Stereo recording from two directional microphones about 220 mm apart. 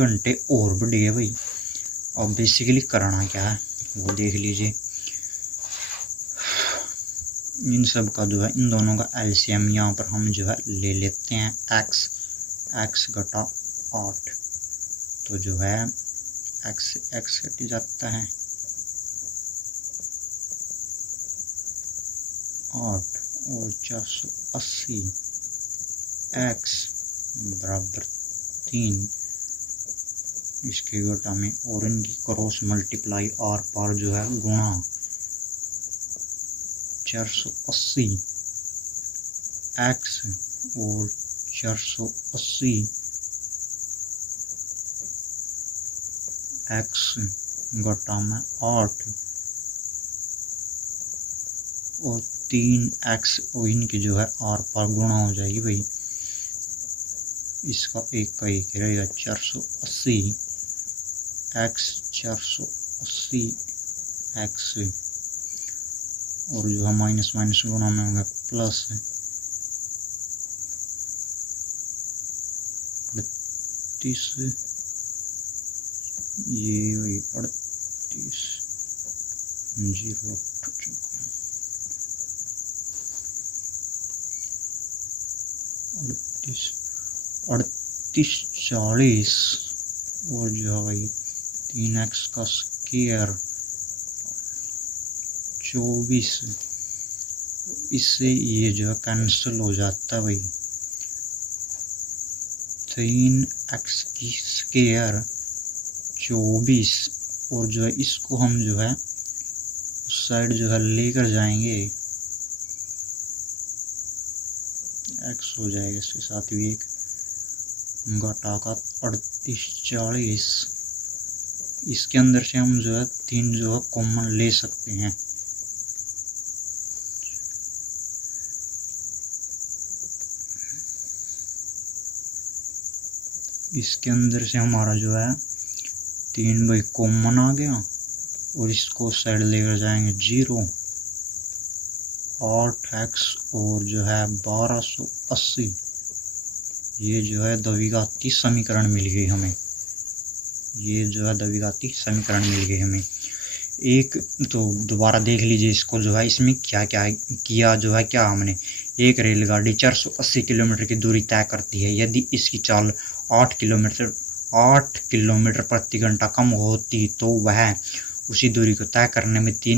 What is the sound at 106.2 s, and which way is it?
Speech, 45° right (ahead or behind).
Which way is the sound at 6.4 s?
40° right (ahead or behind).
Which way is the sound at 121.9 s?
40° right (ahead or behind).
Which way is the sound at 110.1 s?
45° right (ahead or behind).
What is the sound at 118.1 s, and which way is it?
Speech, 45° right (ahead or behind).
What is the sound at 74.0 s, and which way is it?
Cricket, 40° right (ahead or behind).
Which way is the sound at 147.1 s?
45° right (ahead or behind).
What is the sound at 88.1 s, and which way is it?
Speech, 45° right (ahead or behind).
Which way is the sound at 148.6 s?
40° right (ahead or behind).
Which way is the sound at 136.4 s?
45° right (ahead or behind).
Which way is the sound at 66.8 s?
45° right (ahead or behind).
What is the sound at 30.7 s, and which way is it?
Cricket, 40° right (ahead or behind).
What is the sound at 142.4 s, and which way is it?
Cricket, 45° right (ahead or behind).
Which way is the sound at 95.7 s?
40° right (ahead or behind).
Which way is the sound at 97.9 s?
40° right (ahead or behind).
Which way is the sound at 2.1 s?
40° right (ahead or behind).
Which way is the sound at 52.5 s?
45° right (ahead or behind).